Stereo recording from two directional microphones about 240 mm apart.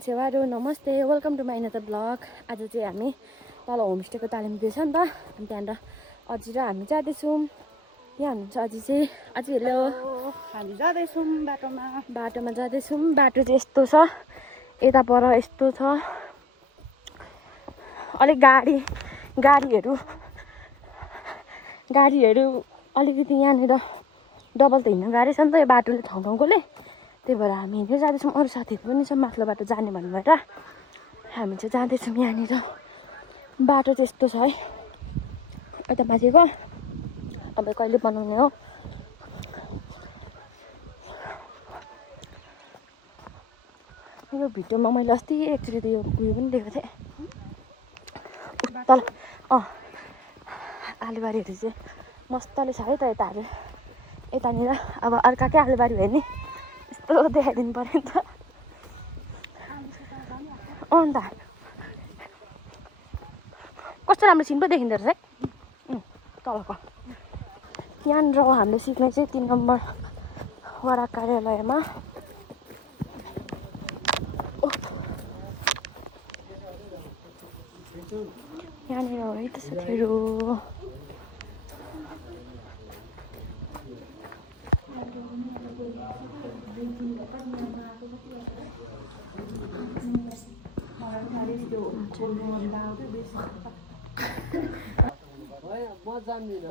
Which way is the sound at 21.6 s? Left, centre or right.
Centre.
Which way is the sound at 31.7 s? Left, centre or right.
Centre.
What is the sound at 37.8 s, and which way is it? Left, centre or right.
Speech, centre.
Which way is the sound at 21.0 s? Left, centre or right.
Centre.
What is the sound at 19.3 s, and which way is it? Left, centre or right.
A woman's voice, centre.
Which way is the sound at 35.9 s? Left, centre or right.
Left.